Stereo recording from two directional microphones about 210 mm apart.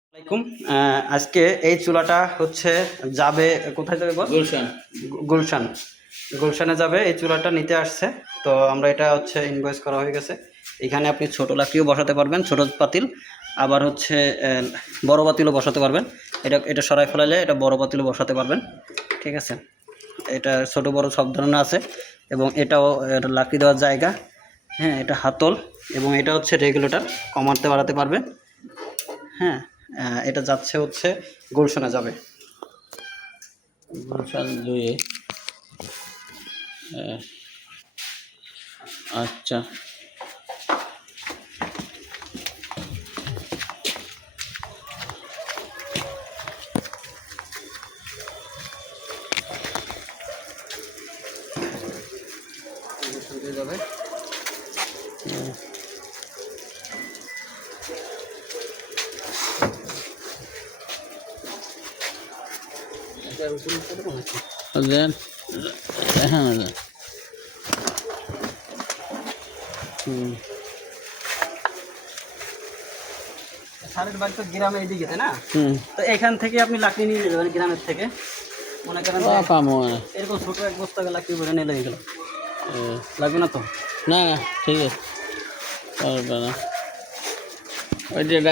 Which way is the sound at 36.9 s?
Centre (ahead or behind).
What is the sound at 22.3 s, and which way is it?
Speech, 5° left (ahead or behind).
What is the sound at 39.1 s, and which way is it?
Speech, centre (ahead or behind).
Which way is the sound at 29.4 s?
10° left (ahead or behind).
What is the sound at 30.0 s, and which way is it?
Speech, 15° left (ahead or behind).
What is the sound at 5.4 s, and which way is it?
Speech, 5° left (ahead or behind).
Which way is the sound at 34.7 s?
30° left (ahead or behind).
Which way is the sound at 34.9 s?
50° left (ahead or behind).